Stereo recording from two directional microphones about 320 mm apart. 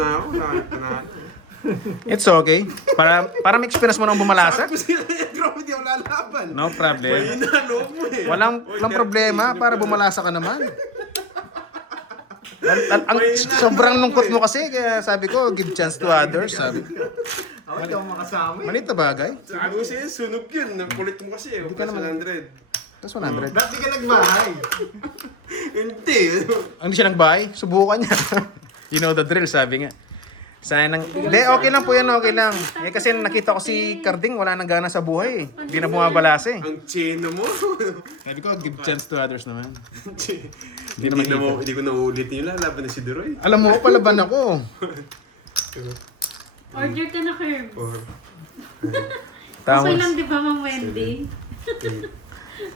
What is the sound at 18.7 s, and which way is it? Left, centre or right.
Speech, centre.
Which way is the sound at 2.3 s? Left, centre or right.
Centre.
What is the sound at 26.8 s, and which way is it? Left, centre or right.
Speech, centre.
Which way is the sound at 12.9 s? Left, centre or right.
Centre.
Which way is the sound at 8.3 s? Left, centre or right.
Centre.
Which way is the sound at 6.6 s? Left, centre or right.
Centre.